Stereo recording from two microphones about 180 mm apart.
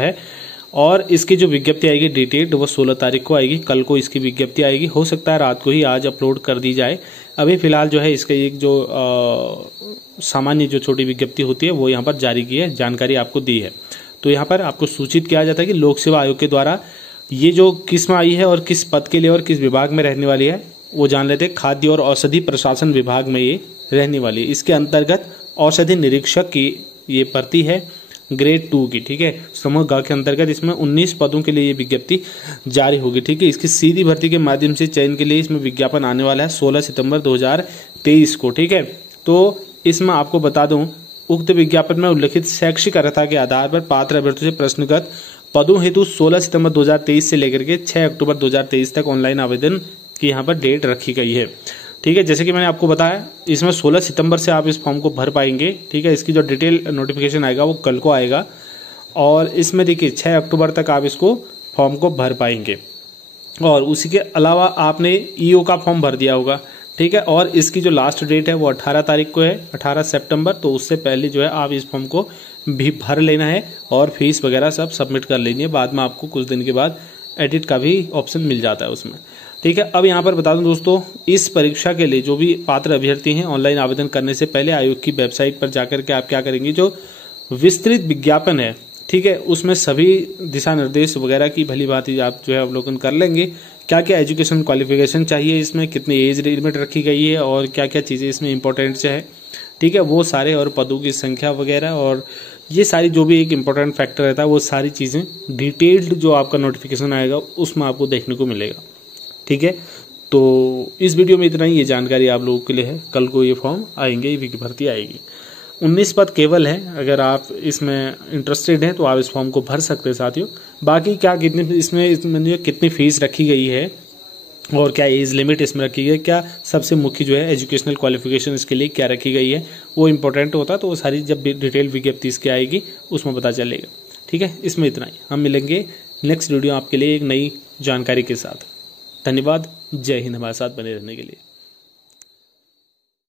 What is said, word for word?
है और इसकी जो विज्ञप्ति आएगी डिटेल्ड वो सोलह तारीख को आएगी, कल को इसकी विज्ञप्ति आएगी। हो सकता है रात को ही आज अपलोड कर दी जाए। अभी फिलहाल जो है इसका एक जो सामान्य जो छोटी विज्ञप्ति होती है वो यहाँ पर जारी की है, जानकारी आपको दी है। तो यहाँ पर आपको सूचित किया जाता है कि लोक सेवा आयोग के द्वारा ये जो किस्म आई है और किस पद के लिए और किस विभाग में रहने वाली है वो जान लेते हैं। खाद्य और औषधि प्रशासन विभाग में ये रहने वाली है। इसके अंतर्गत औषधि निरीक्षक की ये भर्ती है ग्रेड टू की, ठीक है। समूह ग के अंतर्गत इसमें उन्नीस पदों के लिए ये विज्ञप्ति जारी होगी, ठीक है। इसकी सीधी भर्ती के माध्यम से चयन के लिए इसमें विज्ञापन आने वाला है सोलह सितंबर दो हजार तेईस को, ठीक है। तो इसमें आपको बता दूं उक्त विज्ञापन में उल्लेखित शैक्षिक अर्हता के आधार पर पात्र अभ्यर्थियों से प्रश्नगत पदों हेतु सोलह सितंबर दो हजार तेईस से लेकर के छह अक्टूबर दो हजार तेईस तक ऑनलाइन आवेदन की यहाँ पर डेट रखी गई है, ठीक है। जैसे कि मैंने आपको बताया इसमें सोलह सितंबर से आप इस फॉर्म को भर पाएंगे, ठीक है। इसकी जो डिटेल नोटिफिकेशन आएगा वो कल को आएगा और इसमें देखिए छह अक्टूबर तक आप इसको फॉर्म को भर पाएंगे। और उसी के अलावा आपने ईओ का फॉर्म भर दिया होगा, ठीक है। और इसकी जो लास्ट डेट है वो अठारह तारीख को है, अठारह सितंबर। तो उससे पहले जो है आप इस फॉर्म को भी भर लेना है और फीस वगैरह सब सबमिट कर लेनी है। बाद में आपको कुछ दिन के बाद एडिट का भी ऑप्शन मिल जाता है उसमें, ठीक है। अब यहाँ पर बता दूं दोस्तों, इस परीक्षा के लिए जो भी पात्र अभ्यर्थी हैं ऑनलाइन आवेदन करने से पहले आयोग की वेबसाइट पर जाकर के आप क्या करेंगे, जो विस्तृत विज्ञापन है, ठीक है, उसमें सभी दिशा निर्देश वगैरह की भली भांति आप जो है अवलोकन कर लेंगे। क्या क्या एजुकेशन क्वालिफिकेशन चाहिए, इसमें कितनी एज लिमिट रखी गई है और क्या क्या चीज़ें इसमें इंपॉर्टेंट है, ठीक है, वो सारे और पदों की संख्या वगैरह और ये सारी जो भी एक इम्पोर्टेंट फैक्टर रहता है वो सारी चीज़ें डिटेल्ड जो आपका नोटिफिकेशन आएगा उसमें आपको देखने को मिलेगा, ठीक है। तो इस वीडियो में इतना ही, ये जानकारी आप लोगों के लिए है। कल को ये फॉर्म आएंगे, ये भर्ती आएगी। उन्नीस पद केवल है, अगर आप इसमें इंटरेस्टेड हैं तो आप इस फॉर्म को भर सकते हैं साथियों। बाकी क्या कितनी इसमें इसमें कितनी फीस रखी गई है और क्या एज लिमिट इसमें रखी गई है, क्या सबसे मुख्य जो है एजुकेशनल क्वालिफिकेशन इसके लिए क्या रखी गई है वो इंपॉर्टेंट होता है। तो वो सारी जब डिटेल विज्ञप्ति इसकी आएगी उसमें पता चलेगा, ठीक है। इसमें इतना ही, हम मिलेंगे नेक्स्ट वीडियो आपके लिए एक नई जानकारी के साथ। धन्यवाद, जय हिंद। हमारे साथ बने रहने के लिए।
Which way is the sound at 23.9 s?
20° left (ahead or behind).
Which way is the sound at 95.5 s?
15° left (ahead or behind).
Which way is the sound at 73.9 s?
25° left (ahead or behind).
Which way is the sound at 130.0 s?
Centre (ahead or behind).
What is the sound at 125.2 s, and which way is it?
Speech, 5° left (ahead or behind).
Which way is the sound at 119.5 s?
5° left (ahead or behind).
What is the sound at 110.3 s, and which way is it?
A man's voice, 15° left (ahead or behind).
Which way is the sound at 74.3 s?
15° left (ahead or behind).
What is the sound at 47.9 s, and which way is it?
A man's voice, 10° left (ahead or behind).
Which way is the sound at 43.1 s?
25° left (ahead or behind).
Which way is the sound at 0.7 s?
5° left (ahead or behind).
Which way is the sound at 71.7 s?
5° left (ahead or behind).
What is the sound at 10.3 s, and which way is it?
A man's voice, 10° left (ahead or behind).